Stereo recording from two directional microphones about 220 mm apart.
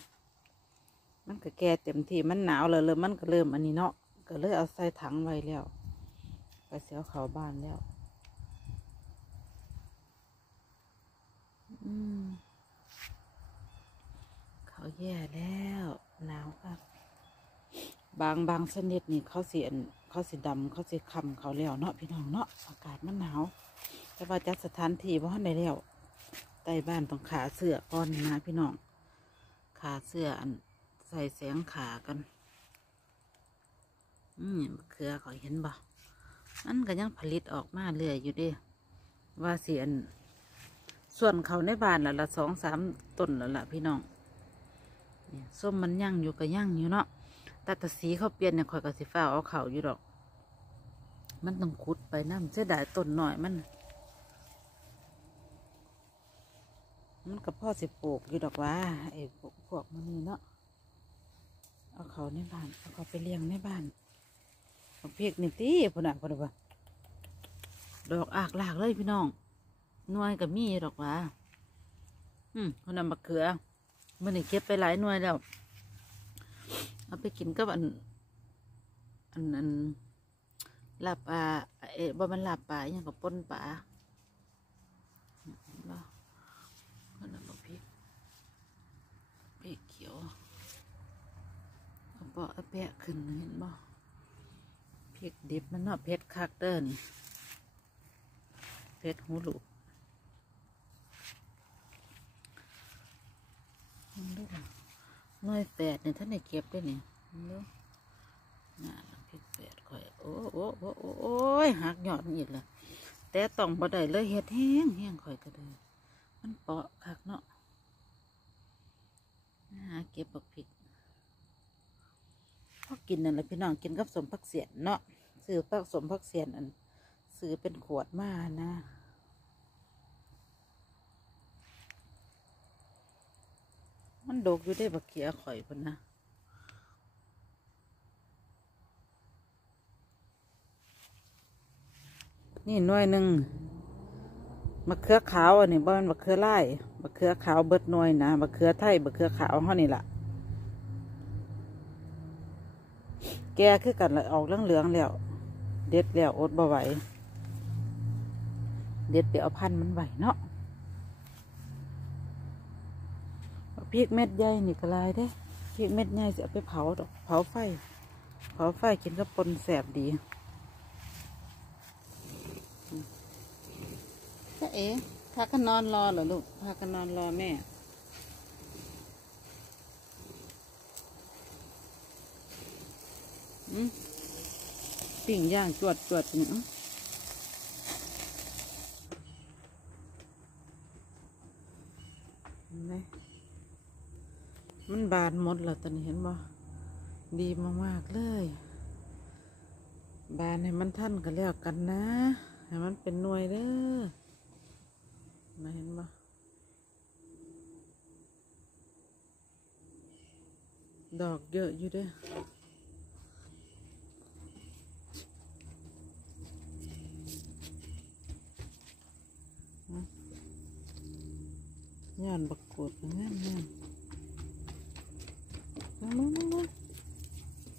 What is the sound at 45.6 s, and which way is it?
Speech, centre (ahead or behind).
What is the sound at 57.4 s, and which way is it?
Speech, 5° left (ahead or behind).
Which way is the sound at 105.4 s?
10° left (ahead or behind).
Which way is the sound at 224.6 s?
15° right (ahead or behind).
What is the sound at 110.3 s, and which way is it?
Speech, 5° left (ahead or behind).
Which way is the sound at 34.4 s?
Centre (ahead or behind).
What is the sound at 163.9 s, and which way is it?
Speech, 15° left (ahead or behind).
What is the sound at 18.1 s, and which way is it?
Speech, 5° left (ahead or behind).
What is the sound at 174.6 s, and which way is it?
Speech, 15° left (ahead or behind).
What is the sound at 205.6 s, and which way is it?
Cricket, 15° left (ahead or behind).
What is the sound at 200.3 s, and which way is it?
Speech, 30° left (ahead or behind).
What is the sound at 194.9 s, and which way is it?
Speech, 20° left (ahead or behind).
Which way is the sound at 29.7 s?
Centre (ahead or behind).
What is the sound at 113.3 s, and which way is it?
Speech, 5° left (ahead or behind).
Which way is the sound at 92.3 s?
10° left (ahead or behind).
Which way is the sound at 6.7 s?
5° right (ahead or behind).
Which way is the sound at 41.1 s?
15° right (ahead or behind).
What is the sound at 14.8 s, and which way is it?
Speech, 5° left (ahead or behind).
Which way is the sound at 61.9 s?
5° left (ahead or behind).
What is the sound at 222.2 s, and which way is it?
Cricket, 20° left (ahead or behind).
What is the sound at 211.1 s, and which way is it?
Speech, 15° left (ahead or behind).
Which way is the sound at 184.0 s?
40° left (ahead or behind).